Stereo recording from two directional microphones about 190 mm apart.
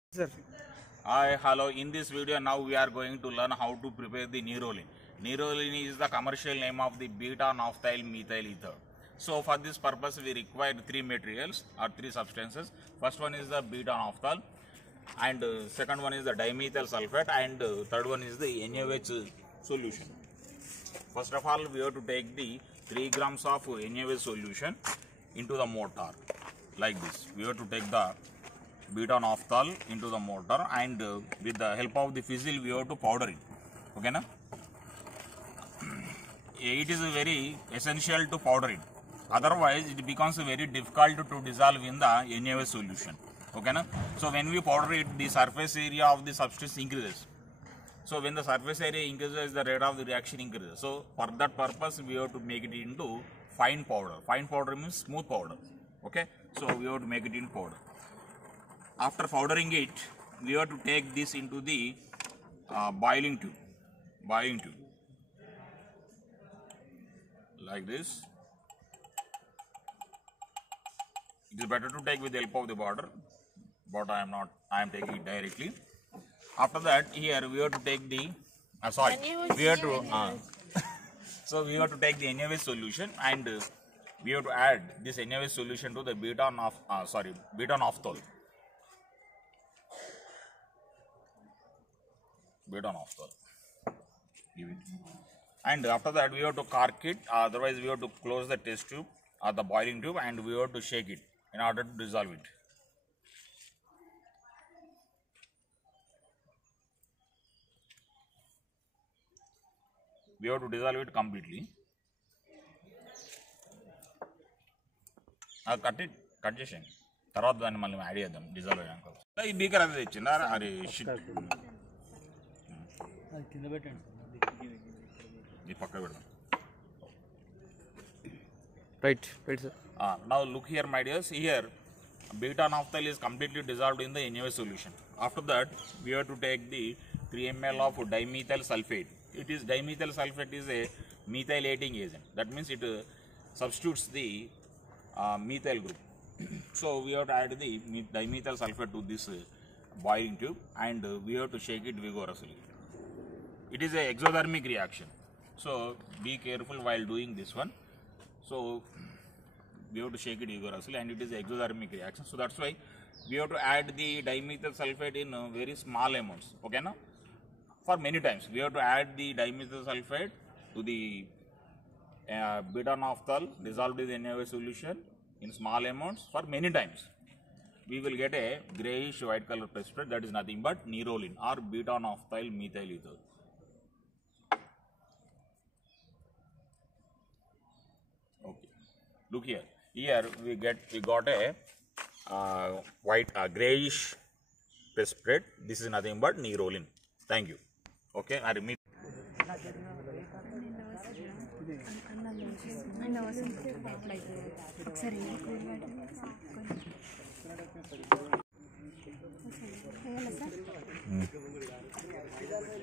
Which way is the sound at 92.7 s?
Centre (ahead or behind).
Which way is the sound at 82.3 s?
5° left (ahead or behind).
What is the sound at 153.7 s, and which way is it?
Speech, 5° left (ahead or behind).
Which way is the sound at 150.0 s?
10° left (ahead or behind).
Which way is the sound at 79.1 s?
30° right (ahead or behind).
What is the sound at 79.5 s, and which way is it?
A man's voice, centre (ahead or behind).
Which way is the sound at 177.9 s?
5° left (ahead or behind).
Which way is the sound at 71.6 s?
Centre (ahead or behind).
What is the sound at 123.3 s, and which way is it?
Speech, 45° left (ahead or behind).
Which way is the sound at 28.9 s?
5° right (ahead or behind).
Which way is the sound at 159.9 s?
Centre (ahead or behind).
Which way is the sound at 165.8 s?
5° left (ahead or behind).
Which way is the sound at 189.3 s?
5° left (ahead or behind).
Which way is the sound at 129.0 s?
Centre (ahead or behind).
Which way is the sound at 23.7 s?
5° right (ahead or behind).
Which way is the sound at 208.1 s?
25° right (ahead or behind).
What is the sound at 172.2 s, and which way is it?
A man's voice, 5° left (ahead or behind).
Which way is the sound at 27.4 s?
Centre (ahead or behind).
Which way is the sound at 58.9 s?
Centre (ahead or behind).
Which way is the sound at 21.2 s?
10° left (ahead or behind).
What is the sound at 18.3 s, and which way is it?
A man's voice, 20° left (ahead or behind).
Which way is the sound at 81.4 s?
30° left (ahead or behind).